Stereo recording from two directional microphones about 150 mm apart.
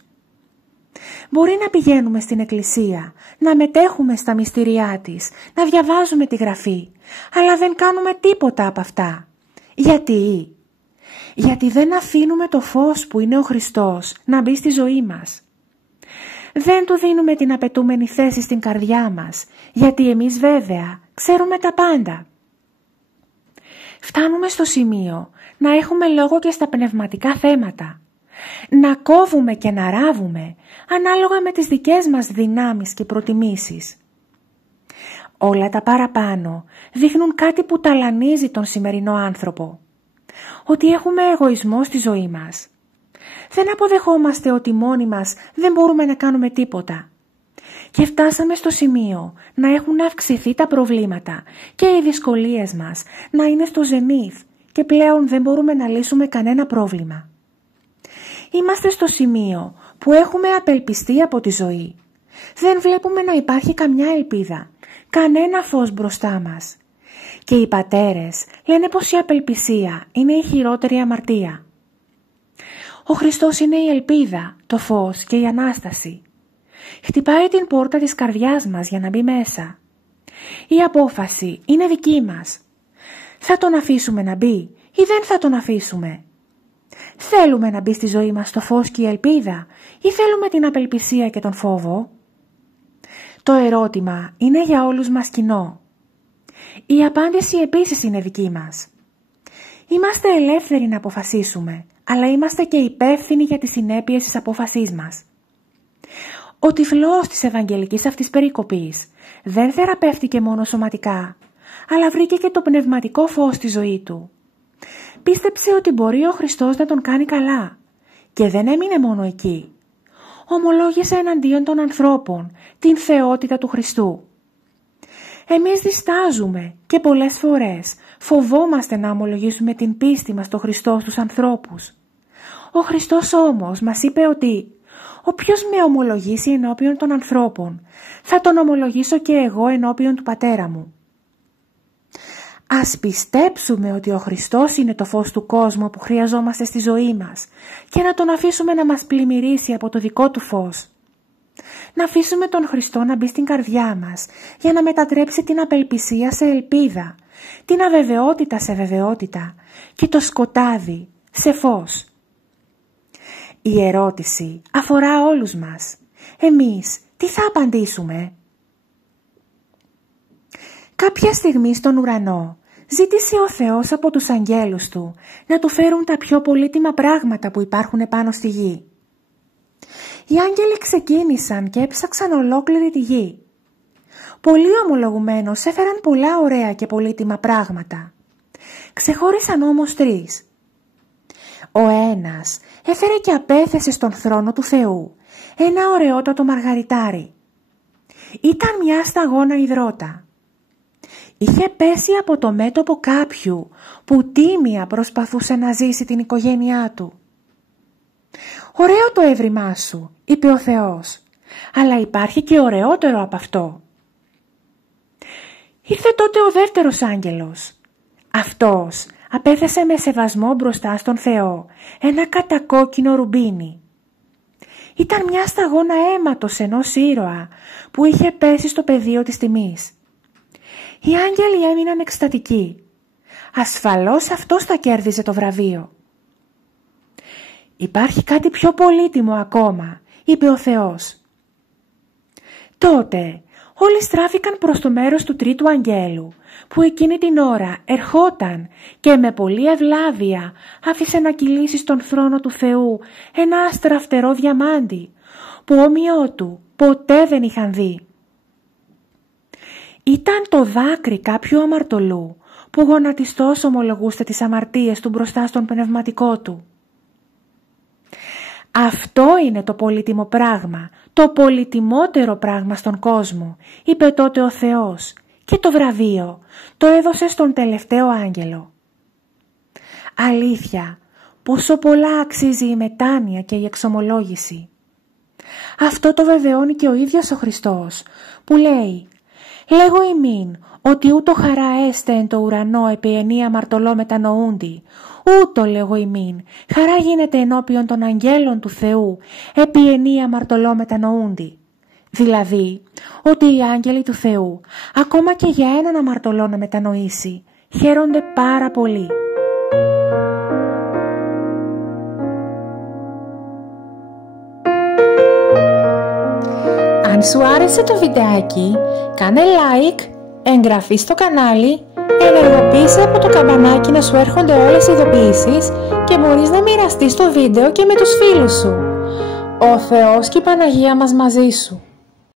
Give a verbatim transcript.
Μπορεί να πηγαίνουμε στην εκκλησία, να μετέχουμε στα μυστηριά της, να διαβάζουμε τη Γραφή, αλλά δεν κάνουμε τίποτα από αυτά. Γιατί? Γιατί δεν αφήνουμε το φως που είναι ο Χριστός να μπει στη ζωή μας. Δεν του δίνουμε την απαιτούμενη θέση στην καρδιά μας, γιατί εμείς βέβαια ξέρουμε τα πάντα. Φτάνουμε στο σημείο να έχουμε λόγο και στα πνευματικά θέματα. Να κόβουμε και να ράβουμε ανάλογα με τις δικές μας δυνάμεις και προτιμήσεις. Όλα τα παραπάνω δείχνουν κάτι που ταλανίζει τον σημερινό άνθρωπο. Ότι έχουμε εγωισμό στη ζωή μας. Δεν αποδεχόμαστε ότι μόνοι μας δεν μπορούμε να κάνουμε τίποτα. Και φτάσαμε στο σημείο να έχουν αυξηθεί τα προβλήματα και οι δυσκολίες μας να είναι στο ζενίθ και πλέον δεν μπορούμε να λύσουμε κανένα πρόβλημα. Είμαστε στο σημείο που έχουμε απελπιστεί από τη ζωή. Δεν βλέπουμε να υπάρχει καμιά ελπίδα, κανένα φως μπροστά μας. Και οι πατέρες λένε πως η απελπισία είναι η χειρότερη αμαρτία. Ο Χριστός είναι η ελπίδα, το φως και η Ανάσταση. Χτυπάει την πόρτα της καρδιάς μας για να μπει μέσα. Η απόφαση είναι δική μας. Θα τον αφήσουμε να μπει ή δεν θα τον αφήσουμε? Θέλουμε να μπει στη ζωή μας το φως και η ελπίδα ή θέλουμε την απελπισία και τον φόβο? Το ερώτημα είναι για όλους μας κοινό. Η απάντηση επίσης είναι δική μας. Είμαστε ελεύθεροι να αποφασίσουμε, αλλά είμαστε και υπεύθυνοι για τις συνέπειες της απόφασής μας. Ο τυφλός της Ευαγγελικής αυτής περικοπής δεν θεραπεύτηκε μόνο σωματικά, αλλά βρήκε και το πνευματικό φως στη ζωή του. Πίστεψε ότι μπορεί ο Χριστός να τον κάνει καλά και δεν έμεινε μόνο εκεί. Ομολόγησε εναντίον των ανθρώπων την θεότητα του Χριστού. Εμείς διστάζουμε και πολλές φορές φοβόμαστε να ομολογήσουμε την πίστη μας στο Χριστό στους ανθρώπους. Ο Χριστός όμως μας είπε ότι όποιος με ομολογήσει ενώπιον των ανθρώπων, θα τον ομολογήσω και εγώ ενώπιον του Πατέρα μου. Ας πιστέψουμε ότι ο Χριστός είναι το φως του κόσμου που χρειαζόμαστε στη ζωή μας και να τον αφήσουμε να μας πλημμυρίσει από το δικό του φως. Να αφήσουμε τον Χριστό να μπει στην καρδιά μας για να μετατρέψει την απελπισία σε ελπίδα, την αβεβαιότητα σε βεβαιότητα και το σκοτάδι σε φως. Η ερώτηση αφορά όλους μας. Εμείς τι θα απαντήσουμε? Κάποια στιγμή στον ουρανό ζήτησε ο Θεός από τους αγγέλους του να του φέρουν τα πιο πολύτιμα πράγματα που υπάρχουν πάνω στη γη. Οι άγγελοι ξεκίνησαν και έψαξαν ολόκληρη τη γη. Πολλοί ομολογουμένως έφεραν πολλά ωραία και πολύτιμα πράγματα. Ξεχώρισαν όμως τρεις. Ο ένας έφερε και απέθεσε στον θρόνο του Θεού ένα ωραιότατο μαργαριτάρι. Ήταν μια σταγόνα υδρότα. Είχε πέσει από το μέτωπο κάποιου που τίμια προσπαθούσε να ζήσει την οικογένειά του. «Ωραίο το έβριμά σου», είπε ο Θεός, «αλλά υπάρχει και ωραιότερο από αυτό». Ήρθε τότε ο δεύτερος άγγελος. Αυτός απέθεσε με σεβασμό μπροστά στον Θεό ένα κατακόκκινο ρουμπίνι. Ήταν μια σταγόνα αίματος ενός ήρωα που είχε πέσει στο πεδίο της τιμής. Οι άγγελοι έμειναν εκστατικοί. Ασφαλώς αυτός θα κέρδιζε το βραβείο. «Υπάρχει κάτι πιο πολύτιμο ακόμα», είπε ο Θεός. Τότε όλοι στράφηκαν προς το μέρος του τρίτου αγγέλου, που εκείνη την ώρα ερχόταν και με πολλή ευλάβεια άφησε να κυλήσει στον θρόνο του Θεού ένα αστραφτερό διαμάντι, που όμοιό του ποτέ δεν είχαν δει. Ήταν το δάκρυ κάποιου αμαρτωλού, που γονατιστός ομολογούσε τις αμαρτίες του μπροστά στον πνευματικό του. «Αυτό είναι το πολύτιμο πράγμα, το πολυτιμότερο πράγμα στον κόσμο», είπε τότε ο Θεός, και το βραβείο το έδωσε στον τελευταίο άγγελο. Αλήθεια, πόσο πολλά αξίζει η μετάνοια και η εξομολόγηση. Αυτό το βεβαιώνει και ο ίδιος ο Χριστός, που λέει «Λέγω ημίν ότι ούτω χαρά έστε εν το ουρανό επί ενή αμαρτωλό μετανοούντι, ούτω λέγω ημίν, χαρά γίνεται ενώπιον των αγγέλων του Θεού επί ενή αμαρτωλό μετανοούντι». Δηλαδή, ότι οι άγγελοι του Θεού, ακόμα και για έναν αμαρτωλό να μετανοήσει, χαίρονται πάρα πολύ. Αν σου άρεσε το βιντεάκι, κάνε like, εγγραφή στο κανάλι, ενεργοποίησε από το καμπανάκι να σου έρχονται όλες οι ειδοποιήσεις και μπορείς να μοιραστείς το βίντεο και με τους φίλους σου. Ο Θεός και η Παναγία μας μαζί σου.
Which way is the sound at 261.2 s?
15° right (ahead or behind).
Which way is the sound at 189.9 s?
20° right (ahead or behind).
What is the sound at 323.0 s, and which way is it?
Speech, 40° left (ahead or behind).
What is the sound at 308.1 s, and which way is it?
Music, 10° right (ahead or behind).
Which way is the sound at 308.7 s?
10° right (ahead or behind).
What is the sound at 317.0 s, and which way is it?
Speech, 25° left (ahead or behind).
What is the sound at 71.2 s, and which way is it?
A woman's voice, 15° right (ahead or behind).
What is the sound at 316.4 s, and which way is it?
Music, 20° left (ahead or behind).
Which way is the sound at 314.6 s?
Centre (ahead or behind).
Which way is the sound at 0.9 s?
20° right (ahead or behind).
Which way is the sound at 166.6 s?
20° right (ahead or behind).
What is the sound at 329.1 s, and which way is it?
Speech, 30° left (ahead or behind).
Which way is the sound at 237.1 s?
30° right (ahead or behind).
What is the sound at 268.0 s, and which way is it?
A woman's voice, 20° right (ahead or behind).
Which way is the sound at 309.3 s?
Centre (ahead or behind).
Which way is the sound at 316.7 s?
Centre (ahead or behind).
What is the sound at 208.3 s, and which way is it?
A woman's voice, 20° right (ahead or behind).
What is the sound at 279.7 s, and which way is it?
Speech, 25° right (ahead or behind).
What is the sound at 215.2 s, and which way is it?
A woman's voice, 10° right (ahead or behind).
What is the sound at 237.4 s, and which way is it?
Speech, 30° right (ahead or behind).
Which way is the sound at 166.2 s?
15° right (ahead or behind).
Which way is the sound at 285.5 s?
30° right (ahead or behind).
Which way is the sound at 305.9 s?
15° right (ahead or behind).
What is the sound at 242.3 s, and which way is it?
A woman's voice, 30° right (ahead or behind).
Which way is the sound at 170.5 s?
20° right (ahead or behind).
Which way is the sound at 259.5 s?
15° right (ahead or behind).